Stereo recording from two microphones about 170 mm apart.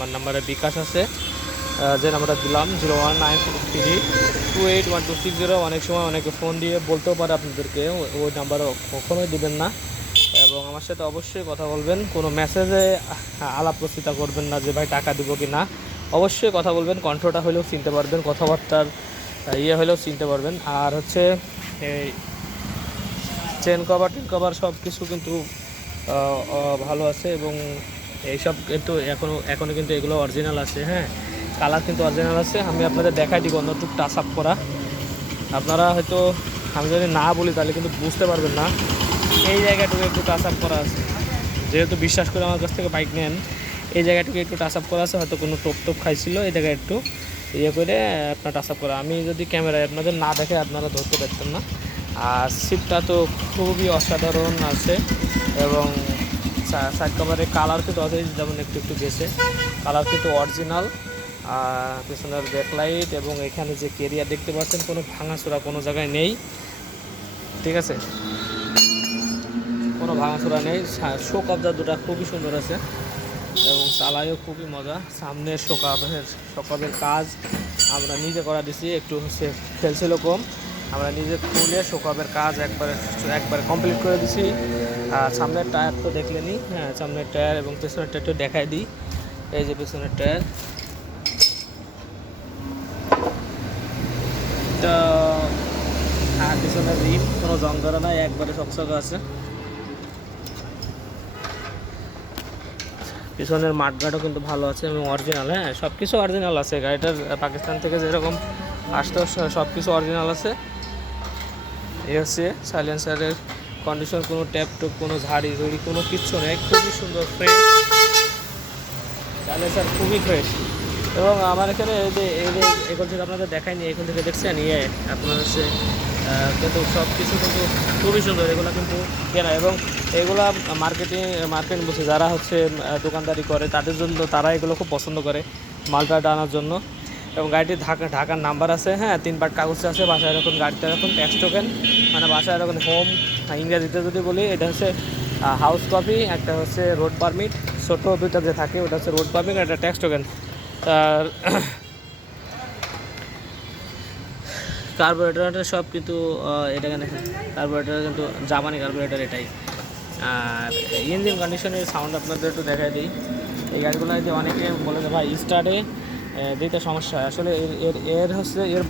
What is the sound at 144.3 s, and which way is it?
Speech, 10° left (ahead or behind).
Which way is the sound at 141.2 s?
5° left (ahead or behind).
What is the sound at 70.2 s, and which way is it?
Speech, centre (ahead or behind).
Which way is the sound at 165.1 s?
35° right (ahead or behind).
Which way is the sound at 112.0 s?
Centre (ahead or behind).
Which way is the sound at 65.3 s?
Centre (ahead or behind).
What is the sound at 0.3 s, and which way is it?
Speech, centre (ahead or behind).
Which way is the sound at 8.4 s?
Centre (ahead or behind).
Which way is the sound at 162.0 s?
10° right (ahead or behind).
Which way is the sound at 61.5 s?
10° right (ahead or behind).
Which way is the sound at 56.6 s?
5° right (ahead or behind).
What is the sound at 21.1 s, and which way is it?
Speech, 15° left (ahead or behind).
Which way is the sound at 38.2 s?
15° left (ahead or behind).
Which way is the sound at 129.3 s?
10° left (ahead or behind).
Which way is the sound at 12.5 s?
15° left (ahead or behind).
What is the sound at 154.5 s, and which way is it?
Speech, centre (ahead or behind).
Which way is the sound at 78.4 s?
5° right (ahead or behind).